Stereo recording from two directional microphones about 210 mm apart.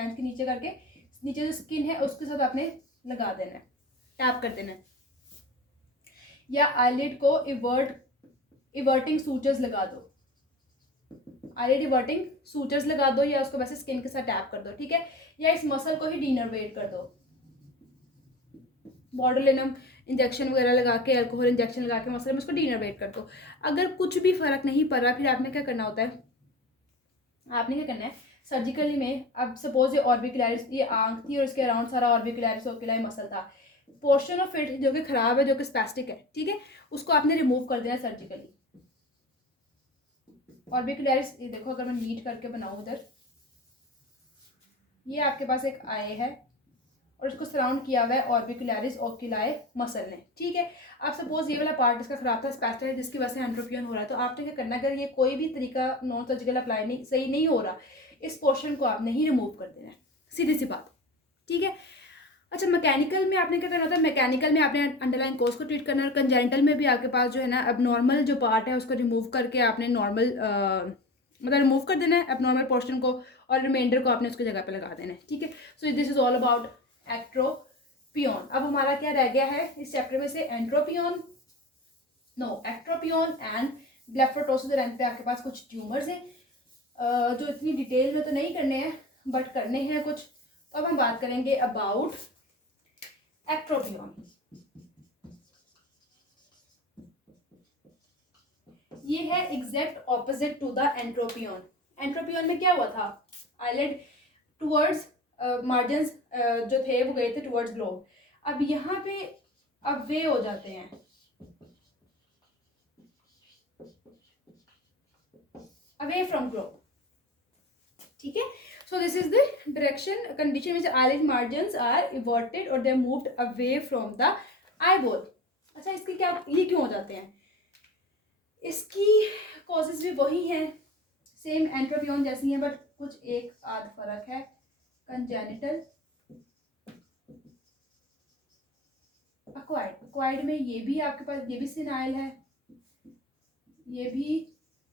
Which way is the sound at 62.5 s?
55° left (ahead or behind).